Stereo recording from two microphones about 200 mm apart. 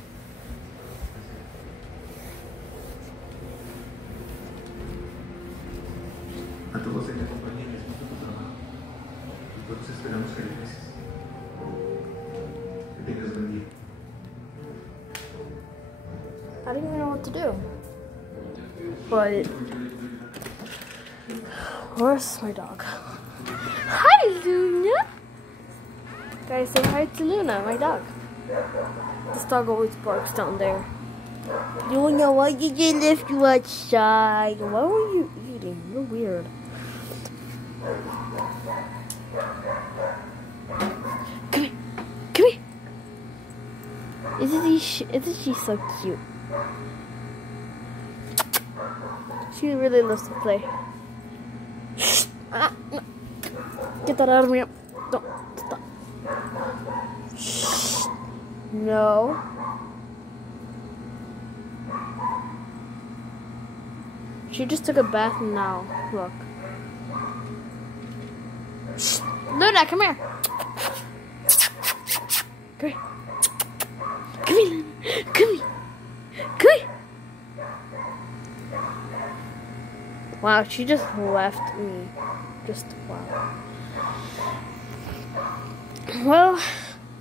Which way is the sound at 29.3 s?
10° right (ahead or behind).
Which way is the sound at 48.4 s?
Centre (ahead or behind).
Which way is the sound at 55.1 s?
5° right (ahead or behind).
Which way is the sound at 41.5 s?
30° right (ahead or behind).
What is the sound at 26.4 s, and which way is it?
A woman's voice, 10° right (ahead or behind).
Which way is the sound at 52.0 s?
15° right (ahead or behind).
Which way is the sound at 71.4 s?
Centre (ahead or behind).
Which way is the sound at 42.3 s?
Centre (ahead or behind).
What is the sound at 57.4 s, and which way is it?
Snake, centre (ahead or behind).